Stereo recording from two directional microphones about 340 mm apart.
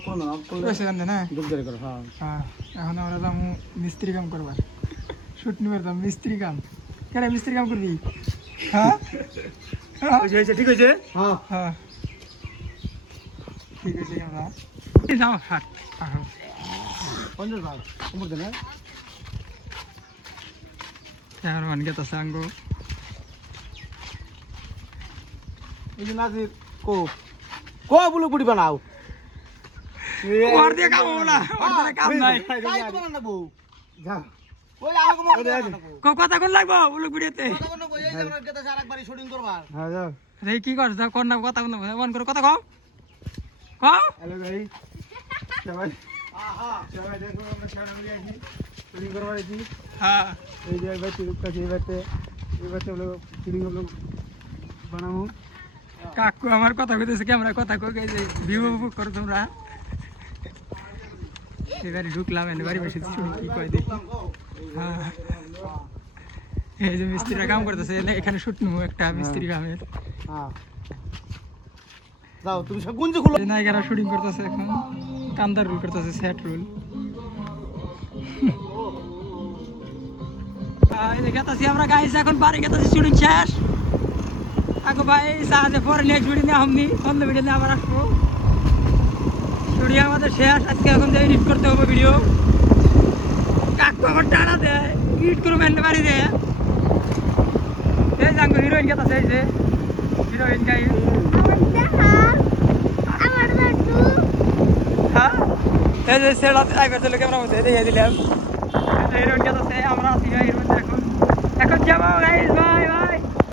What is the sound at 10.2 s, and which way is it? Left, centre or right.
Speech, right.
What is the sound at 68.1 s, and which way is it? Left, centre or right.
Speech, centre.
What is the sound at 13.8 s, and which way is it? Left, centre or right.
Speech, centre.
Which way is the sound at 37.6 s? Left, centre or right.
Right.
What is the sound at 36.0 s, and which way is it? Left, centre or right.
Speech, centre.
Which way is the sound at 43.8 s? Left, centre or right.
Centre.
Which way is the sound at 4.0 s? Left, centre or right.
Centre.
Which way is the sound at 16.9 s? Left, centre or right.
Left.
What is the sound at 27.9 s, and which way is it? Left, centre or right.
A man's voice, centre.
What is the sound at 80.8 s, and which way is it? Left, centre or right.
Speech, centre.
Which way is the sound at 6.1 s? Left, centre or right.
Centre.